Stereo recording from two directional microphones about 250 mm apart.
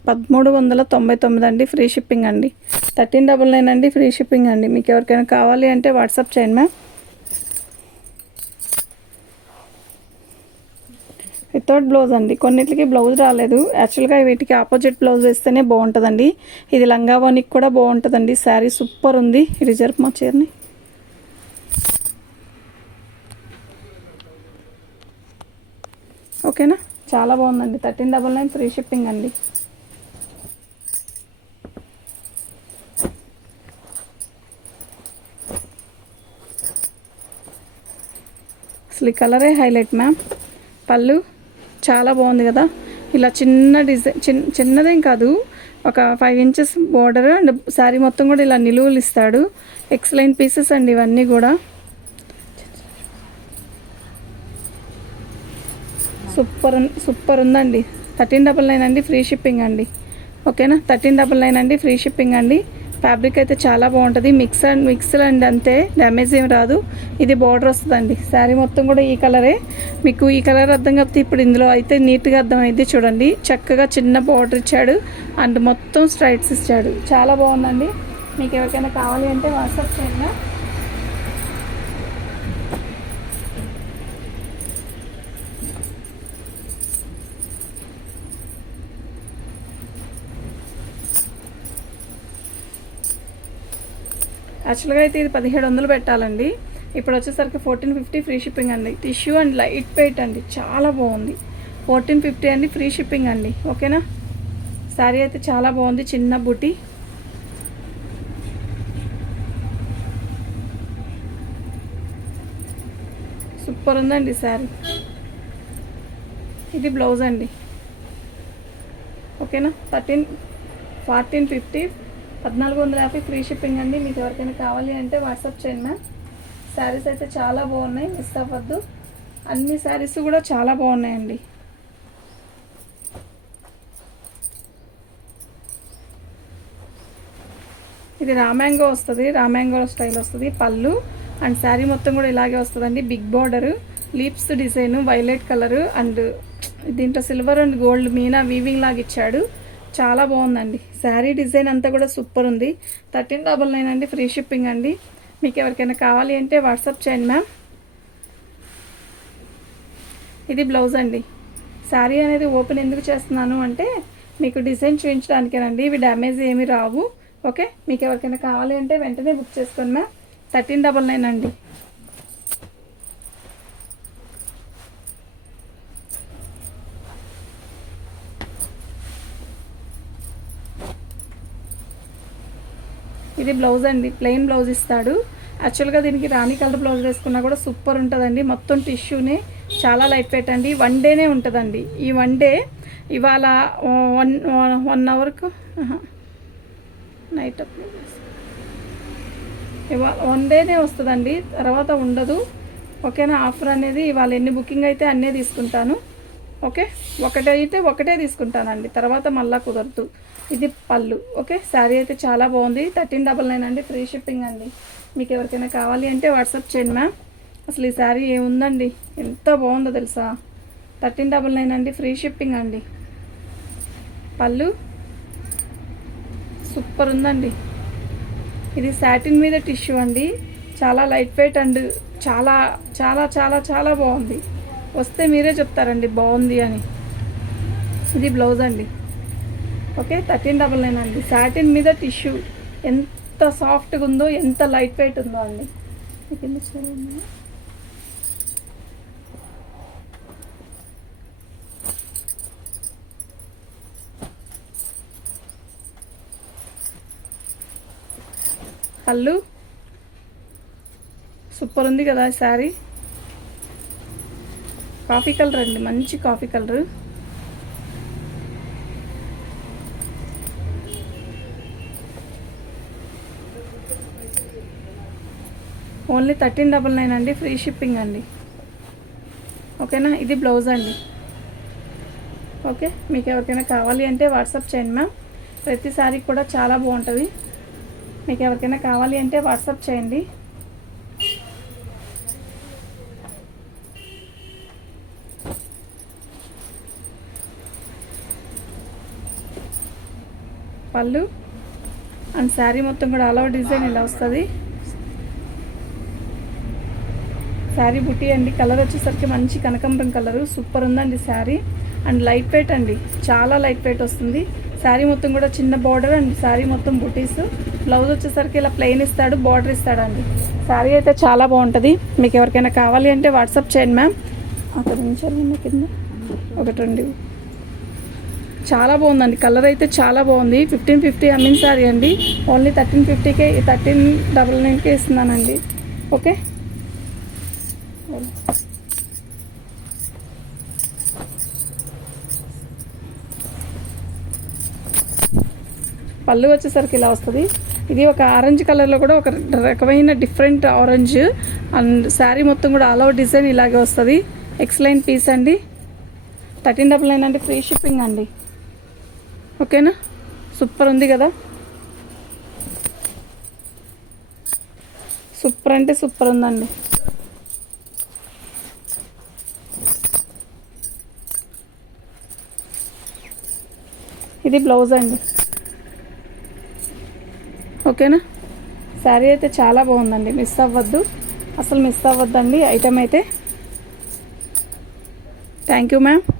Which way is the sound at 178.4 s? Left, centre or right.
Centre.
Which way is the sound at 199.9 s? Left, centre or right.
Right.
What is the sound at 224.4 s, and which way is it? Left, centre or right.
Speech, right.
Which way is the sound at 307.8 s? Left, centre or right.
Right.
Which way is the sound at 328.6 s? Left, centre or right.
Right.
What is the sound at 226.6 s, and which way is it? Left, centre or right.
A woman's voice, right.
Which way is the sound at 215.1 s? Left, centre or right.
Right.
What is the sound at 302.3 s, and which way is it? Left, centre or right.
A woman's voice, right.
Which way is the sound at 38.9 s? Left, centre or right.
Right.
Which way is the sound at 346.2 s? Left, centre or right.
Right.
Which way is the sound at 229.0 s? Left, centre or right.
Right.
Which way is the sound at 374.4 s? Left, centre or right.
Right.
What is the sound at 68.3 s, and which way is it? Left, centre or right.
Speech, right.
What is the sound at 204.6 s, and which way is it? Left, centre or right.
Speech, right.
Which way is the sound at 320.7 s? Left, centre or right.
Centre.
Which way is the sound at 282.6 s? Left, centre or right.
Right.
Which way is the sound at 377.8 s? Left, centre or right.
Right.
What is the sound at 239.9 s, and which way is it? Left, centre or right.
Speech, right.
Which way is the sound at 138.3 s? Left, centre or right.
Right.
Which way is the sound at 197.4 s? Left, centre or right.
Right.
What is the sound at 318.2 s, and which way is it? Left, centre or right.
A woman's voice, right.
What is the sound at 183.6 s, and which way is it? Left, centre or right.
Speech, right.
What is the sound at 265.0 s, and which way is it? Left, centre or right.
Speech, right.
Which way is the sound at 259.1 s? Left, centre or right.
Right.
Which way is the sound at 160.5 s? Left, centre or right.
Right.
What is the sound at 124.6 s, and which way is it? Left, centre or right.
A woman's voice, right.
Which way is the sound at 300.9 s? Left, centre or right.
Right.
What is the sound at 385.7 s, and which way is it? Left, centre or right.
A woman's voice, right.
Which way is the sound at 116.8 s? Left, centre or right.
Right.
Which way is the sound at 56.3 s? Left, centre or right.
Right.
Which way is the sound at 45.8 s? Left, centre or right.
Right.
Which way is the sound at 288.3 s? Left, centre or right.
Right.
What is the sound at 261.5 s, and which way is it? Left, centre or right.
Speech, right.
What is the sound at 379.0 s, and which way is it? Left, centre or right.
A woman's voice, right.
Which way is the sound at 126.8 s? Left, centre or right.
Right.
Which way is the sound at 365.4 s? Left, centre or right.
Right.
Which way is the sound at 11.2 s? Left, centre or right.
Right.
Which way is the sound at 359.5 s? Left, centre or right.
Right.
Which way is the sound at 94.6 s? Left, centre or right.
Right.